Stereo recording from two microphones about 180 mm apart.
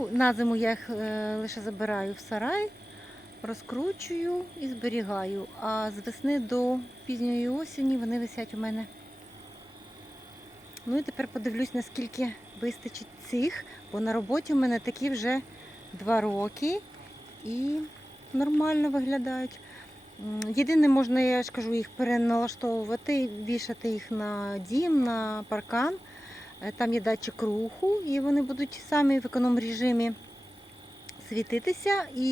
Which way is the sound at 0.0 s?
10° left (ahead or behind).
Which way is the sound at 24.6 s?
20° left (ahead or behind).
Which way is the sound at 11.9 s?
15° left (ahead or behind).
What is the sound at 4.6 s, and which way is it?
Speech, 15° left (ahead or behind).